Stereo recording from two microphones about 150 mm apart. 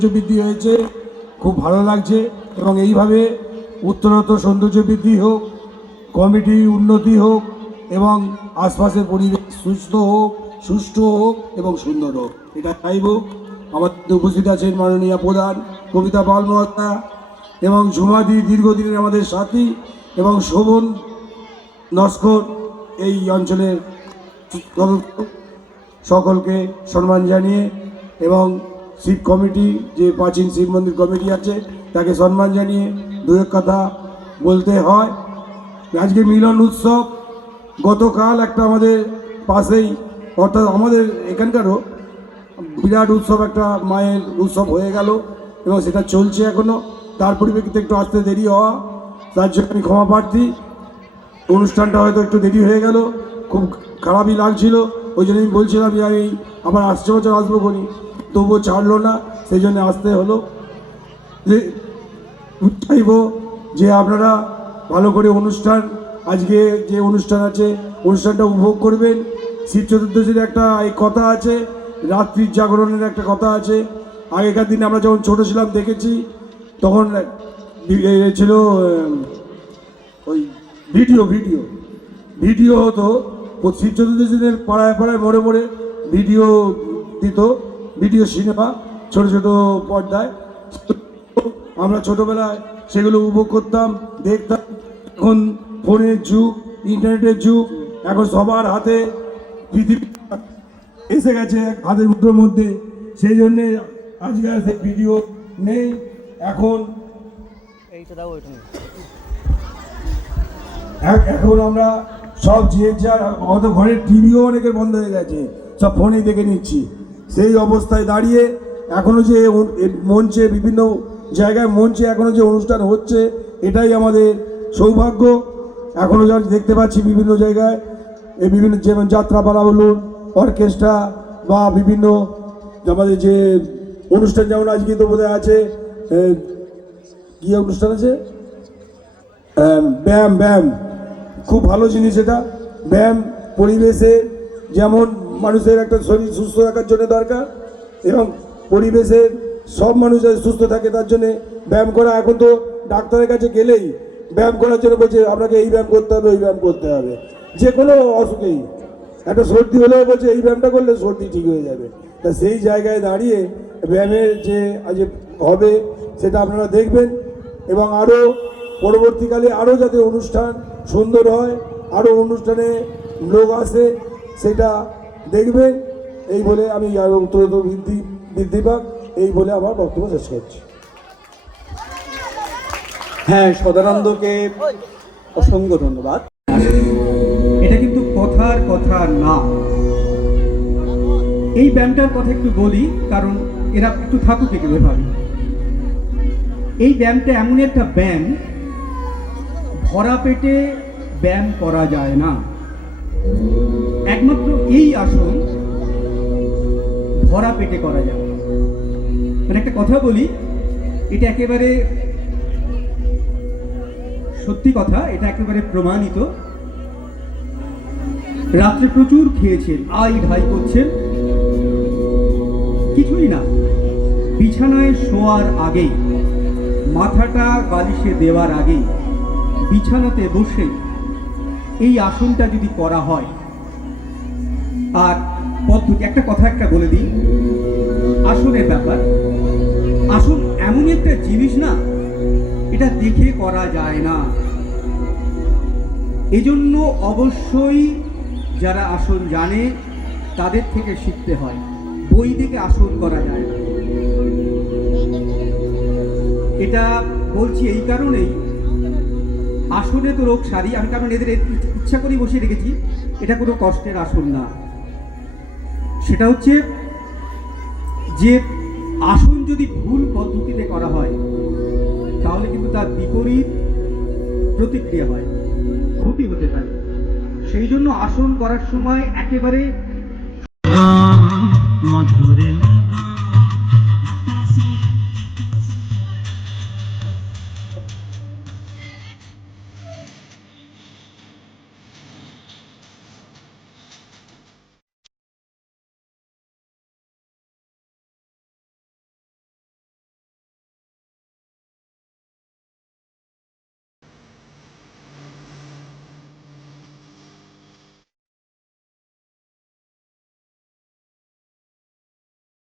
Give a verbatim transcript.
বৃদ্ধি হয়েছে, খুব ভালো লাগছে এবং এইভাবে উত্তরোত্তর সৌন্দর্য বৃদ্ধি হোক, কমিটির উন্নতি হোক এবং আশপাশের পরিবেশ সুস্থ হোক, সুষ্ঠু হোক এবং সুন্দর হোক, এটা চাইব। আমাদের উপস্থিত আছেন মাননীয় প্রধান কবিতা পাল মহাশয়া এবং ঝুমাদি দীর্ঘদিনের আমাদের সাথী এবং শোভন নস্কর এই অঞ্চলের সকলকে সম্মান জানিয়ে এবং শিব কমিটি যে প্রাচীন শিব মন্দির কমিটি আছে তাকে সম্মান জানিয়ে দু এক কথা বলতে হয়। আজকে মিলন উৎসব গতকাল একটা আমাদের পাশেই অর্থাৎ আমাদের এখানকারও বিরাট উৎসব একটা মায়ের উৎসব হয়ে গেল এবং সেটা চলছে এখনও। তার পরিপ্রেক্ষিতে একটু আসতে দেরি হওয়া, তার জন্য আমি ক্ষমা প্রার্থী। অনুষ্ঠানটা হয়তো একটু দেরি হয়ে গেল, খুব খারাপই লাগছিল, ওই জন্য আমি বলছিলাম যে আমি আবার আসছে বছর আসবো বলি, তবুও ছাড়লো না, সেই জন্য আসতে হলো। চাইব যে আপনারা ভালো করে অনুষ্ঠান, আজকে যে অনুষ্ঠান আছে অনুষ্ঠানটা উপভোগ করবেন। শিব চতুর্দশীর একটা এই কথা আছে, রাত্রির জাগরণের একটা কথা আছে। আগেকার দিনে আমরা যখন ছোটো ছিলাম দেখেছি, তখন ছিল ওই ভিডিও ভিডিও ভিডিও হতো, শিব চতুর্দশী দিনের পাড়ায় পাড়ায় মোড়ে মোড়ে ভিডিও দিত, ভিডিও সিনেমা ছোটো ছোটো পর্দায়। আমরা ছোটোবেলায় সেগুলো উপভোগ করতাম, দেখতাম। এখন ফোনের যুগ, ইন্টারনেটের যুগ, এখন সবার হাতে পৃথিবী এসে গেছে হাতের মুঠোর মধ্যে, সেই জন্যে আজকে আর সেই ভিডিও নেই। এখন এখন আমরা সব যে যার হয়তো ঘরের টিভিও অনেকের বন্ধ হয়ে গেছে, সব ফোনেই দেখে নিচ্ছি। সেই অবস্থায় দাঁড়িয়ে এখনও যে মঞ্চে বিভিন্ন জায়গায় মঞ্চে এখনও যে অনুষ্ঠান হচ্ছে, এটাই আমাদের সৌভাগ্য। এখনও যা দেখতে পাচ্ছি বিভিন্ন জায়গায় এই বিভিন্ন যেমন যাত্রাপালা বলুন, অর্কেস্ট্রা বা বিভিন্ন আমাদের যে অনুষ্ঠান, যেমন আজকে তো বোধহয় আছে কী অনুষ্ঠান আছে, ব্যায়াম ব্যায়াম খুব ভালো জিনিস এটা। ব্যায়াম পরিবেশে যেমন মানুষের একটা শরীর সুস্থ রাখার জন্য দরকার এবং পরিবেশের সব মানুষ সুস্থ থাকে তার জন্যে ব্যায়াম করা। এখন তো ডাক্তারের কাছে গেলেই ব্যায়াম করার জন্য বলছে আপনাকে এই ব্যায়াম করতে হবে, ওই ব্যায়াম করতে হবে। যে কোনো অসুখেই একটা সর্দি হলেও বলছে এই ব্যায়ামটা করলে সর্দি ঠিক হয়ে যাবে। তা সেই জায়গায় দাঁড়িয়ে ব্যায়ামের যে আজ হবে সেটা আপনারা দেখবেন এবং আরও পরবর্তীকালে আরও যাতে অনুষ্ঠান সুন্দর হয়, আরও অনুষ্ঠানে লোক আসে, সেটা দেখবেন। এই বলে আমি এবং দ্রুত বৃদ্ধি বৃদ্ধি পাক এই বলে আমার বক্তব্য শেষ করছি। হ্যাঁ, সদানন্দকে অসংখ্য ধন্যবাদ। এটা কিন্তু কথার কথা না। এই ব্যায়ামটার কথা একটু বলি, কারণ এরা একটু থাকুক এভাবে ভাবি। এই ব্যায়ামটা এমন একটা ব্যায়াম, ভরা পেটে ব্যায়াম করা যায় না। একমাত্র এই আসন ভরা পেটে করা যায়। মানে একটা কথা বলি, এটা একেবারে সত্যি কথা, এটা একেবারে প্রমাণিত। রাত্রে প্রচুর খেয়েছেন, আই ঢাই করছেন, কিছুই না, বিছানায় শোয়ার আগে, মাথাটা বালিশে দেওয়ার আগে বিছানাতে বসে এই আসনটা যদি করা হয়। আর পদ্ধতি, একটা কথা একটা বলে দিই, আসনের ব্যাপার। আসন এমন একটা জিনিস না, এটা দেখে করা যায় না। এজন্য অবশ্যই যারা আসন জানে তাদের থেকে শিখতে হয়। বই থেকে আসন করা যায় না। এটা বলছি এই কারণেই, আসনে তো রোগ সারি আমি, কারণ এদের ইচ্ছা করেই বসিয়ে রেখেছি। এটা কোনো কষ্টের আসন না। সেটা হচ্ছে যে আসন যদি ভুল পদ্ধতিতে করা হয় তাহলে কিন্তু তার বিপরীত প্রতিক্রিয়া হয়, ক্ষতি হতে পারে। সেই জন্য আসন করার সময় একেবারে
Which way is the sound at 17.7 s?
15° left (ahead or behind).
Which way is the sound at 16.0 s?
15° left (ahead or behind).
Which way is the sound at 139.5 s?
25° left (ahead or behind).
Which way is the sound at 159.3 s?
25° left (ahead or behind).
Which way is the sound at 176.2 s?
25° left (ahead or behind).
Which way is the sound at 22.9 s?
15° left (ahead or behind).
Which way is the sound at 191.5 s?
35° left (ahead or behind).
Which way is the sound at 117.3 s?
25° left (ahead or behind).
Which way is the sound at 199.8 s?
35° left (ahead or behind).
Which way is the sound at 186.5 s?
40° left (ahead or behind).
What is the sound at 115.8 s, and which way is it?
A man's voice, 35° left (ahead or behind).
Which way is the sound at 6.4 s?
15° left (ahead or behind).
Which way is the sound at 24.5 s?
15° left (ahead or behind).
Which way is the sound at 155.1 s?
20° left (ahead or behind).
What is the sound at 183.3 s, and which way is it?
A man's voice, 30° left (ahead or behind).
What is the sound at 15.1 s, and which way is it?
A man's voice, centre (ahead or behind).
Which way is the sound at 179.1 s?
20° left (ahead or behind).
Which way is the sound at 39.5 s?
15° left (ahead or behind).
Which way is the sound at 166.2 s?
25° left (ahead or behind).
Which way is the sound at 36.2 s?
20° left (ahead or behind).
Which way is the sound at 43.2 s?
15° left (ahead or behind).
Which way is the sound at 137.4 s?
20° left (ahead or behind).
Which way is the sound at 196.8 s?
35° left (ahead or behind).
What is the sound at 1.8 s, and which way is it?
A man's voice, 15° left (ahead or behind).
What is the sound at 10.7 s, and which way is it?
Music, 25° left (ahead or behind).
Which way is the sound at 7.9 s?
15° left (ahead or behind).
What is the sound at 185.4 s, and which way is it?
A man's voice, 20° left (ahead or behind).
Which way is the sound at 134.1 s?
25° left (ahead or behind).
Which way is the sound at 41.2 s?
20° left (ahead or behind).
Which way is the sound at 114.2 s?
20° left (ahead or behind).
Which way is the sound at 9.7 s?
15° left (ahead or behind).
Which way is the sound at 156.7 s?
20° left (ahead or behind).